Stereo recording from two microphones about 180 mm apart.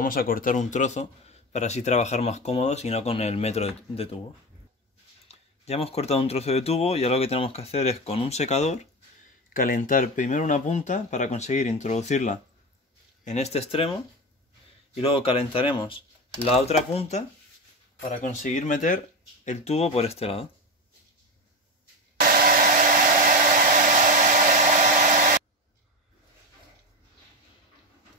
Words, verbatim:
Vamos a cortar un trozo para así trabajar más cómodos y no con el metro de, de tubo. Ya hemos cortado un trozo de tubo y ahora lo que tenemos que hacer es con un secador calentar primero una punta para conseguir introducirla en este extremo y luego calentaremos la otra punta para conseguir meter el tubo por este lado.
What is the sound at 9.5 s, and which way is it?
Speech, 50° left (ahead or behind).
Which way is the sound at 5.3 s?
35° left (ahead or behind).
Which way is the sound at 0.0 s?
50° left (ahead or behind).